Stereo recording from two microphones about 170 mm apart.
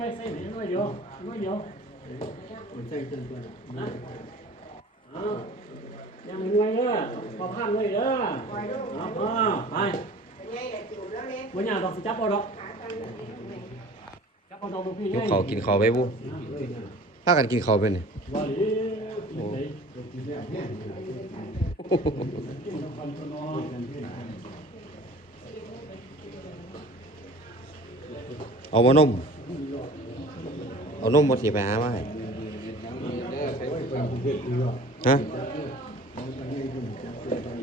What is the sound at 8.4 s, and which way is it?
Speech, 40° left (ahead or behind).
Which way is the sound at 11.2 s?
50° left (ahead or behind).